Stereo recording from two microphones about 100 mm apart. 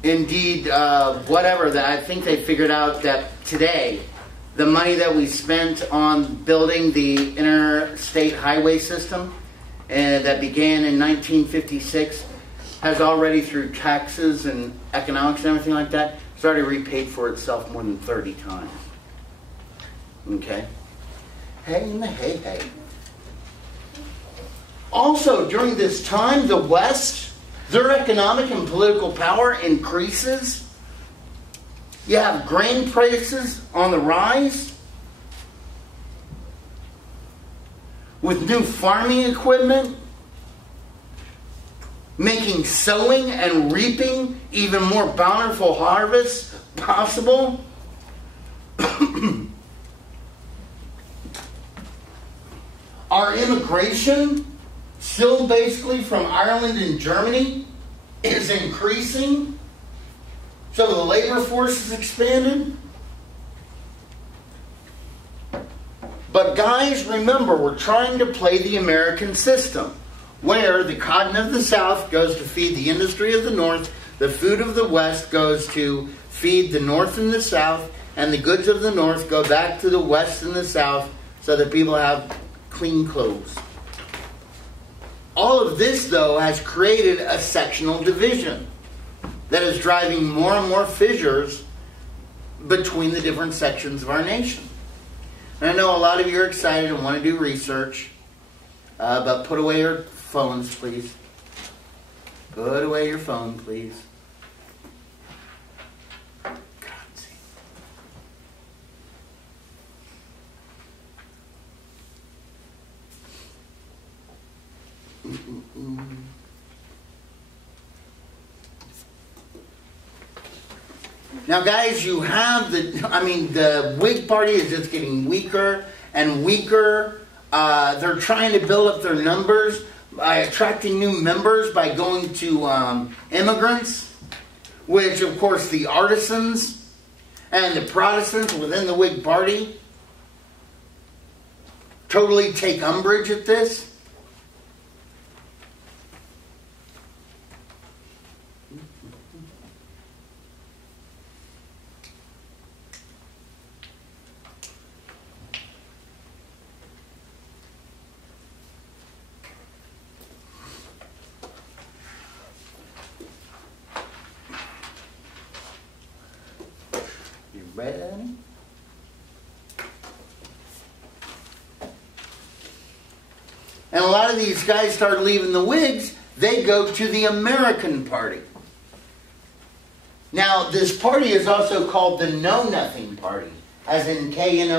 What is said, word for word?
indeed, uh, whatever, that I think they figured out that today, the money that we spent on building the interstate highway system and that began in nineteen fifty-six has already, through taxes and economics and everything like that, it's already repaid for itself more than thirty times. Okay? Hey in the hey hey. Also, during this time, the West, their economic and political power increases. You have grain prices on the rise, with new farming equipment, making sowing and reaping even more bountiful harvests possible. Our immigration, still basically from Ireland and Germany, is increasing. So the labor force is expanded. But guys, remember, we're trying to play the American system, where the cotton of the South goes to feed the industry of the North, the food of the West goes to feed the North and the South, and the goods of the North go back to the West and the South so that people have clean clothes. All of this, though, has created a sectional division that is driving more and more fissures between the different sections of our nation. And I know a lot of you are excited and want to do research, uh, but put away your phones, please. Put away your phone, please. Mm-mm-mm. Now, guys, you have the, I mean, the Whig Party is just getting weaker and weaker. Uh, they're trying to build up their numbers by attracting new members by going to um, immigrants, which, of course, the artisans and the Protestants within the Whig Party totally take umbrage at this. Ready? And a lot of these guys start leaving the Whigs, they go to the American Party. Now, this party is also called the Know Nothing Party, as in K N O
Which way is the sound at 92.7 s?
20° left (ahead or behind).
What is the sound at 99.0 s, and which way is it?
A man's voice, 20° left (ahead or behind).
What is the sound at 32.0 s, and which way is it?
Speech, 15° left (ahead or behind).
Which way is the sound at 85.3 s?
20° left (ahead or behind).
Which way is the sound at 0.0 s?
15° left (ahead or behind).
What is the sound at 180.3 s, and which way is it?
A man's voice, 5° left (ahead or behind).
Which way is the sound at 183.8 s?
25° right (ahead or behind).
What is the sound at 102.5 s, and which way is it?
A man's voice, 15° left (ahead or behind).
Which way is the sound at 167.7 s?
20° left (ahead or behind).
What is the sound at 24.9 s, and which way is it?
Speech, 10° left (ahead or behind).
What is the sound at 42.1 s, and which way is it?
Speech, 15° left (ahead or behind).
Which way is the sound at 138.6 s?
15° left (ahead or behind).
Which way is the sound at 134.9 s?
20° left (ahead or behind).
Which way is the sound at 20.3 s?
15° left (ahead or behind).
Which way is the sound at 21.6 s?
15° left (ahead or behind).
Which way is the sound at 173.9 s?
15° left (ahead or behind).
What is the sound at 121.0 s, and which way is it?
Speech, 20° left (ahead or behind).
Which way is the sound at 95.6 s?
20° left (ahead or behind).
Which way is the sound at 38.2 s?
15° left (ahead or behind).